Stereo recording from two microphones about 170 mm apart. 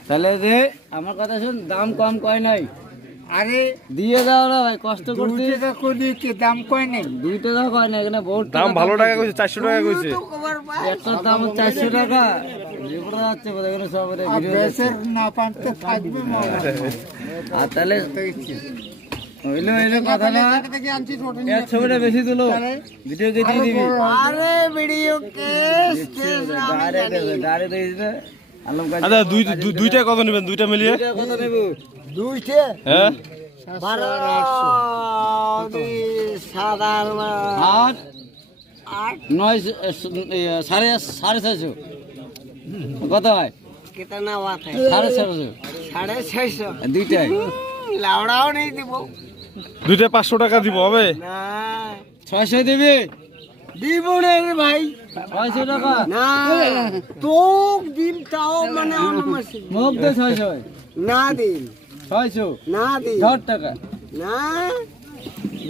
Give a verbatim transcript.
তাহলে রে আমার কথা শুন, দাম কম কয় নাই। আরে দিয়ে দাও না ভাই, কষ্ট করতে কি দাম কয় নাই, দুইটা দাও কয় না, এখানে বহুত দাম ভালো টাকা কইছে, চারশো টাকা কইছে, একটা দাম চারশো টাকা রিপোর্ট আছে বলে এখানে সবারে ভিডিও না পানতে থাকবে মাওলা। আর তাহলে হইলো হইলো কথা না, এর ছবিটা বেশি তুলো, ভিডিও কে দিয়ে দিবি। আরে ভিডিও কে ডাইরেক্ট ডাইরেক্ট দিছে আলম কাজ। আচ্ছা দুই দুইটা কত নেবেন, দুইটা মিলিয়ে কত নেব? দুইটা হ্যাঁ বারো সাত আট আট নয় সাড়ে সাড়ে ছয়শো কত হয়? কিতনা বাত है? সাড়ে ছয়শো সাড়ে ছয়শো দুইটাই লাউড়াও নেই দিব, দুইটা পাঁচশো টাকা দিব হবে না? ছয়শো দিবি? দিব রে ভাই ছয়শো টাকা না, তোক দিন তাও মানে অনুমাসি মুখ দে ছয়শো না দিন, ছয়শো না দিন, দশ টাকা না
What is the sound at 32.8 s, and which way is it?
A man's voice, 40° left (ahead or behind).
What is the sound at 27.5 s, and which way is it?
Speech, 65° left (ahead or behind).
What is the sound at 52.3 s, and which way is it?
Speech, 65° left (ahead or behind).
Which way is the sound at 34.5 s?
Centre (ahead or behind).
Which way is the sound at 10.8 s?
30° left (ahead or behind).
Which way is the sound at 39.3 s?
45° left (ahead or behind).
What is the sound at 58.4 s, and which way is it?
Speech, 30° left (ahead or behind).